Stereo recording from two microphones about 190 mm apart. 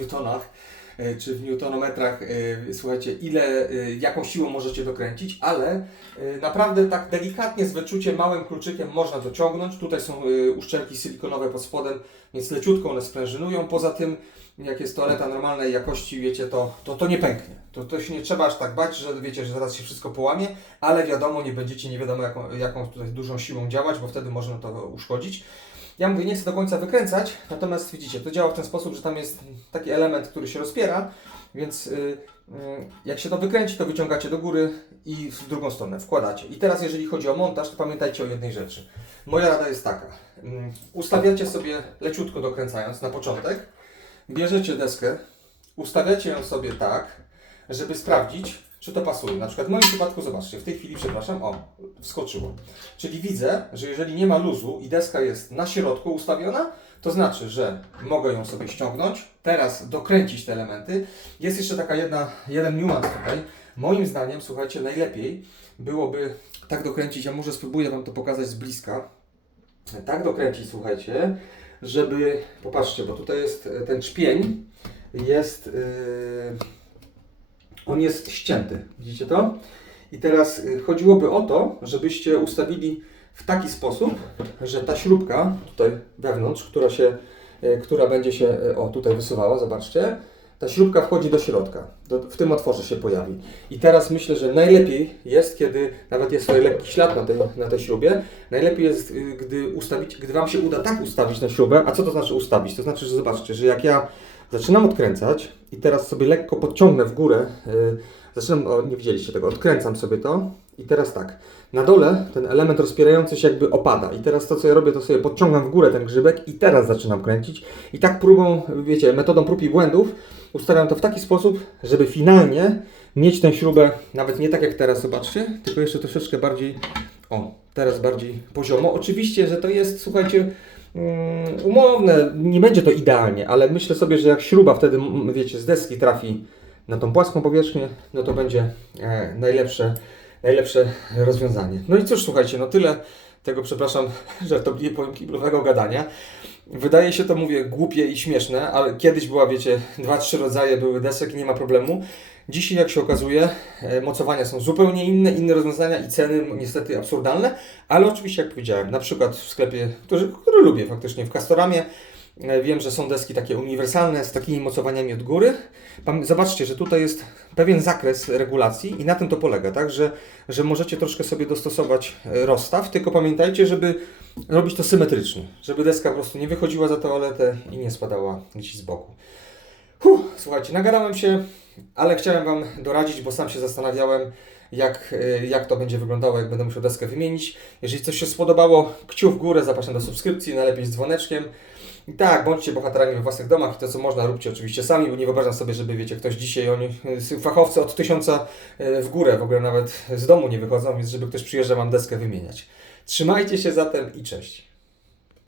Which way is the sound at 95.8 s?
50° right (ahead or behind).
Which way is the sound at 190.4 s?
45° right (ahead or behind).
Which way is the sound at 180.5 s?
40° right (ahead or behind).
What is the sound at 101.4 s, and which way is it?
Speech, 25° right (ahead or behind).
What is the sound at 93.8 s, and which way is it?
Speech, 30° right (ahead or behind).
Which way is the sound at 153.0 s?
45° right (ahead or behind).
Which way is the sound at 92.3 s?
15° right (ahead or behind).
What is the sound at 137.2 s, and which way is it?
Speech, 25° right (ahead or behind).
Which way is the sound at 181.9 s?
50° right (ahead or behind).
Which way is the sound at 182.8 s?
45° right (ahead or behind).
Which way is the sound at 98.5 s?
50° right (ahead or behind).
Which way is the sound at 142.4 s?
35° right (ahead or behind).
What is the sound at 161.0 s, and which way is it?
Speech, 40° right (ahead or behind).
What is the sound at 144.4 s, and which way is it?
Speech, 35° right (ahead or behind).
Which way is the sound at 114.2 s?
25° right (ahead or behind).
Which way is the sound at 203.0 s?
40° right (ahead or behind).